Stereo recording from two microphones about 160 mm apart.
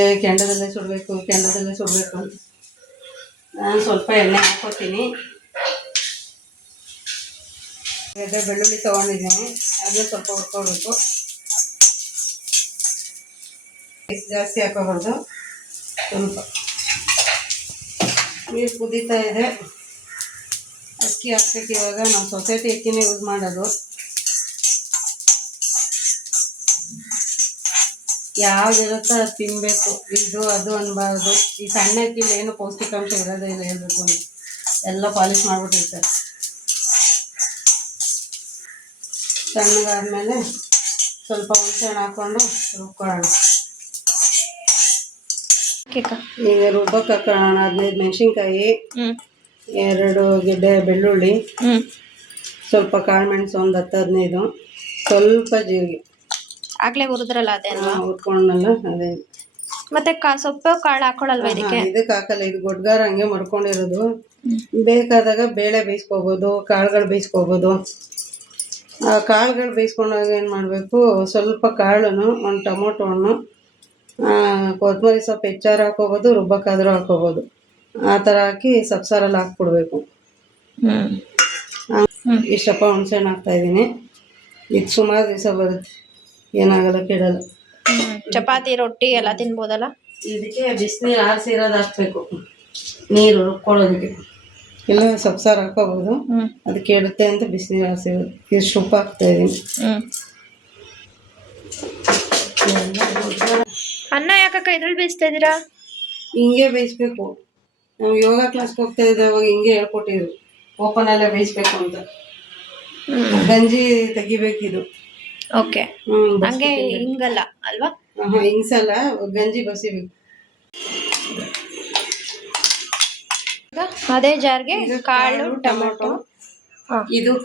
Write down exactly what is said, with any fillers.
ಕೆಂಡದಲ್ಲೇ ಸುಡಬೇಕು ಕೆಂಡದಲ್ಲೇ ಸುಡಬೇಕು ಅಂತ ನಾನು ಸ್ವಲ್ಪ ಎಣ್ಣೆ ಹಾಕೋತೀನಿ. ಗಡ್ಡೆ ಬೆಳ್ಳುಳ್ಳಿ ತೊಗೊಂಡಿದ್ದೀನಿ, ಅದನ್ನ ಸ್ವಲ್ಪ ಹುರ್ಕೋಬೇಕು. ಜಾಸ್ತಿ ಹಾಕೋಬಾರ್ದು, ಸ್ವಲ್ಪ. ನೀರು ಕುದೀತಾ ಇದೆ, ಅಕ್ಕಿ ಹಾಕ್ಬೇಕು. ಇವಾಗ ನಾವು ಸೊಸೈಟಿ ಅಕ್ಕಿನೇ ಯೂಸ್ ಮಾಡೋದು. ಯಾವುದಿರುತ್ತೋ ಅದು ತಿನ್ನಬೇಕು, ಇದು ಅದು ಅನ್ಬಾರ್ದು. ಈ ಸಣ್ಣ ಅಕ್ಕಿಲಿ ಏನು ಪೌಷ್ಟಿಕಾಂಶ ಇರೋದೇ ಇಲ್ಲ, ಹೇಳ್ಬೇಕು ಅಂತ ಎಲ್ಲ ಪಾಲಿಶ್ ಮಾಡಿಬಿಟ್ಟಿರ್ತಾರೆ. ತಣ್ಣಗಾದ್ಮೇಲೆ ಸ್ವಲ್ಪ ಹುಣಸೆಹಣ್ಣು ಹಾಕ್ಕೊಂಡು ರುಬ್ಕೊಳ್ಳೋಣ. ಈಗ ರುಬ್ಬಕ್ಕೆ ಹಾಕೋಣ ಹದಿನೈದು ಮೆಣಸಿನ್ಕಾಯಿ, ಎರಡು ಗೆಡ್ಡೆ ಬೆಳ್ಳುಳ್ಳಿ, ಸ್ವಲ್ಪ ಕಾಳು ಮೆಣಸು ಒಂದು ಹತ್ತು ಹದಿನೈದು, ಸ್ವಲ್ಪ ಜೀರಿಗೆ. ಆಗ್ಲೇ ಹುರಿದ್ರಲ್ಲ ಅದೇನಾ? ಹುರ್ಕೊಂಡಲ್ಲ ಅದೇ. ಮತ್ತೆ ಸೊಪ್ಪು ಕಾಳು ಹಾಕೊಳ್ಳಲ್ವಾ ಇದಕ್ಕೆ? ಇದಕ್ಕೆ ಹಾಕಲ್ಲ, ಇದು ಗೊಡ್ಗಾರ ಹಂಗೆ ಮಾಡ್ಕೊಂಡಿರೋದು. ಬೇಕಾದಾಗ ಬೇಳೆ ಬೇಯಿಸ್ಕೋಬೋದು, ಕಾಳುಗಳು ಬೇಯಿಸ್ಕೋಬೋದು. ಆ ಕಾಳುಗಳು ಬೇಯಿಸ್ಕೊಂಡಾಗ ಏನು ಮಾಡಬೇಕು, ಸ್ವಲ್ಪ ಕಾಳನ್ನು, ಒಂದು ಟೊಮೊಟೊ ಹಣ್ಣು, ಕೊತ್ತಂಬರಿ ಸೊಪ್ಪು ಹೆಚ್ಚಾರು ಹಾಕೋಬೋದು, ರುಬ್ಬಕ್ಕಾದ್ರೂ ಹಾಕೋಬೋದು. ಆ ಥರ ಹಾಕಿ ಸಬ್ಸಾರಲ್ಲಿ ಹಾಕ್ಬಿಡ್ಬೇಕು. ಇಷ್ಟಪ್ಪ ಹುಣಸೆಹಣ್ಣು ಹಾಕ್ತಾಯಿದ್ದೀನಿ. ಇದು ಸುಮಾರು ದಿವಸ ಬರುತ್ತೆ, ಏನಾಗಲ್ಲ, ಕೆಡಲ್ಲ. ಚಪಾತಿ ರೊಟ್ಟಿ ಎಲ್ಲ ತಿನ್ಬೋದಲ್ಲ. ಇದಕ್ಕೆ ಬಿಸಿನೀರು ಆರಿಸಿರೋದು ಹಾಕ್ಬೇಕು, ನೀರು ರುಬ್ಕೊಳ್ಳೋದಕ್ಕೆ. ಇಲ್ಲ ಸಬ್ಸಾರು ಹಾಕೋಬೋದು, ಅದು ಕೆಡುತ್ತೆ ಅಂತ ಬಿಸಿನೀರು ಆರಿಸಿರೋದು. ಇಷ್ಟು ಉಪ್ಪು ಹಾಕ್ತಾಯಿದ್ದೀನಿ. ಅನ್ನ ಯಾಕಕ್ಕ ಇದ್ರಲ್ಲಿ ಬೇಯಿಸ್ತಾ ಇದ್ದೀರಾ? ಹಿಂಗೆ ಬೇಯಿಸ್ಬೇಕು. ನಾವು ಯೋಗ ಕ್ಲಾಸ್ಗೆ ಹೋಗ್ತಾ ಇದ್ದೆ, ಅವಾಗ ಹಿಂಗೆ ಹೇಳ್ಕೊಟ್ಟಿದ್ರು, ಓಪನ್ ಅಲ್ಲೇ ಬೇಯಿಸ್ಬೇಕು ಅಂತ. ಗಂಜಿ ತೆಗಿಬೇಕಿದು. ಓಕೆ, ಹಂಗೆ ಹಿಂಗಲ್ಲ ಅಲ್ವಾ? ಹಾಂ, ಹಿಂಗ್ಸಲ್ಲ, ಗಂಜಿ ಬಸಿಬೇಕು. ಅದೇ ಜಾರ್ಗೆ ಕಾಳು, ಟೊಮೊಟೊ, ಇದು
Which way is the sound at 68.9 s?
20° right (ahead or behind).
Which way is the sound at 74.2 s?
25° right (ahead or behind).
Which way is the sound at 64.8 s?
25° right (ahead or behind).